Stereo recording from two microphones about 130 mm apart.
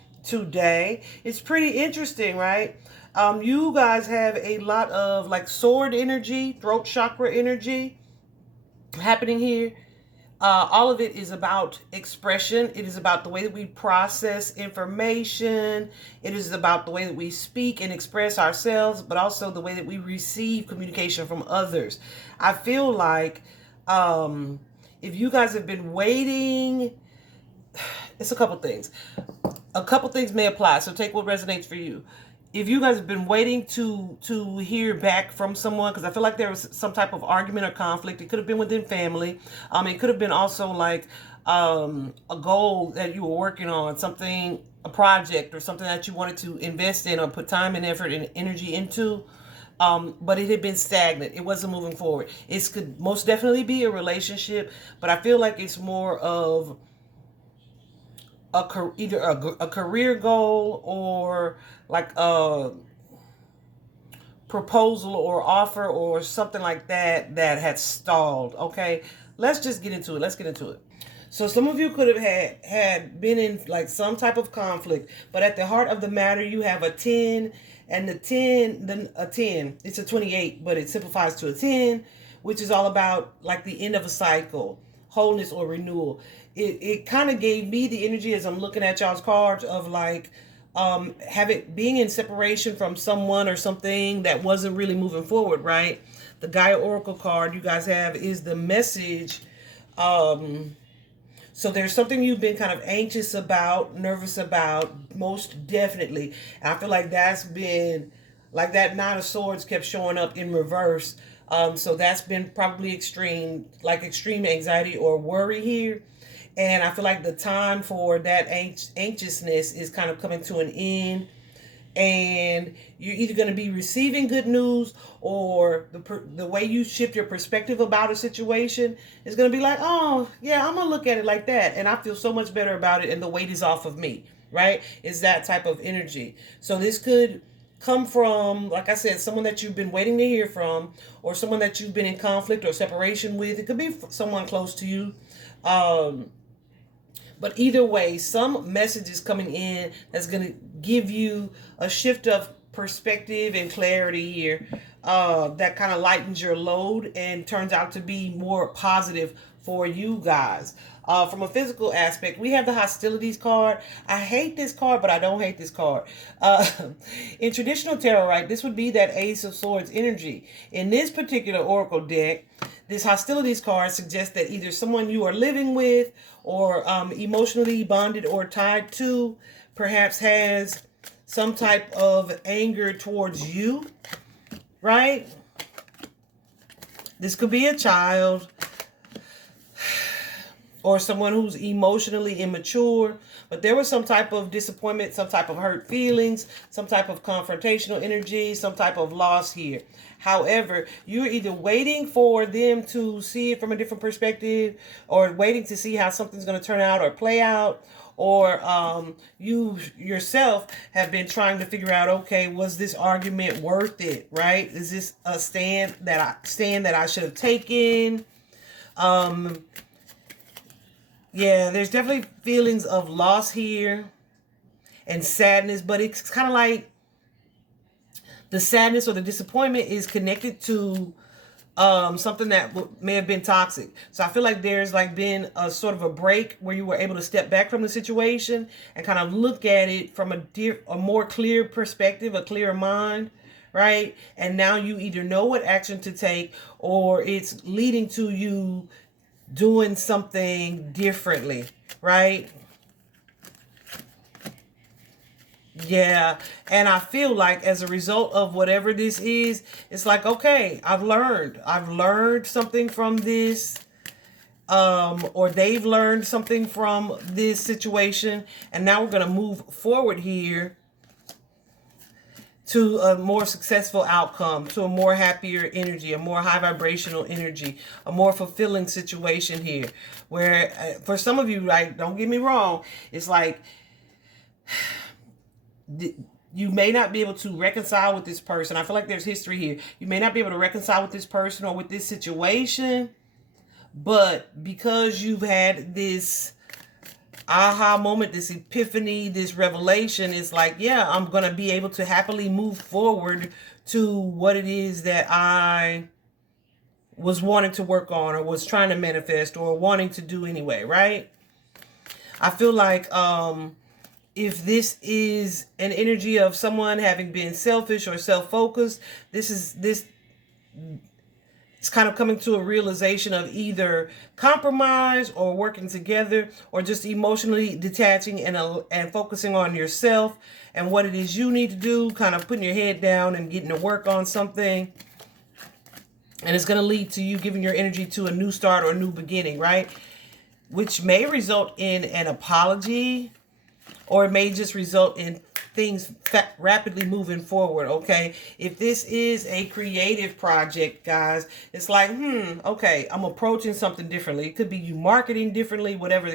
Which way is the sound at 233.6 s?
50° right (ahead or behind).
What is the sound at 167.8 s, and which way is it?
Speech, 45° right (ahead or behind).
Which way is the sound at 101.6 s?
50° right (ahead or behind).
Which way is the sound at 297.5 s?
45° right (ahead or behind).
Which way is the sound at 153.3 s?
55° right (ahead or behind).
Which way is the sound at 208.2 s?
45° right (ahead or behind).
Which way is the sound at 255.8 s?
45° right (ahead or behind).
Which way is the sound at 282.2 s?
35° right (ahead or behind).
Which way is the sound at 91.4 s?
55° right (ahead or behind).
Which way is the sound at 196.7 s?
65° right (ahead or behind).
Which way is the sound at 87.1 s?
50° right (ahead or behind).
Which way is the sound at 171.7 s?
50° right (ahead or behind).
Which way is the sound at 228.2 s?
45° right (ahead or behind).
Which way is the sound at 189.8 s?
50° right (ahead or behind).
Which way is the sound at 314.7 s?
50° right (ahead or behind).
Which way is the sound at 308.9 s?
40° right (ahead or behind).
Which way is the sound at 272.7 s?
50° right (ahead or behind).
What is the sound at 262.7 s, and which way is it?
Speech, 50° right (ahead or behind).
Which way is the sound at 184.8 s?
50° right (ahead or behind).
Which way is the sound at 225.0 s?
45° right (ahead or behind).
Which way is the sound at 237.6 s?
55° right (ahead or behind).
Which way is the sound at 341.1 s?
50° right (ahead or behind).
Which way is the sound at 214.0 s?
50° right (ahead or behind).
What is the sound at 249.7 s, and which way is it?
Speech, 50° right (ahead or behind).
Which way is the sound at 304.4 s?
45° right (ahead or behind).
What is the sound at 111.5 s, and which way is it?
Speech, 50° right (ahead or behind).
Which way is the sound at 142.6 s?
50° right (ahead or behind).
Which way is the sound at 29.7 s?
15° right (ahead or behind).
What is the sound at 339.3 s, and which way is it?
Speech, 45° right (ahead or behind).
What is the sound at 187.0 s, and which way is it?
Speech, 50° right (ahead or behind).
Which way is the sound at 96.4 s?
55° right (ahead or behind).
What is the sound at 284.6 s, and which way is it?
Speech, 40° right (ahead or behind).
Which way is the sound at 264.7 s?
45° right (ahead or behind).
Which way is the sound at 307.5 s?
45° right (ahead or behind).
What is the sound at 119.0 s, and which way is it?
A woman's voice, 45° right (ahead or behind).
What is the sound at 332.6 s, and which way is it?
Speech, 45° right (ahead or behind).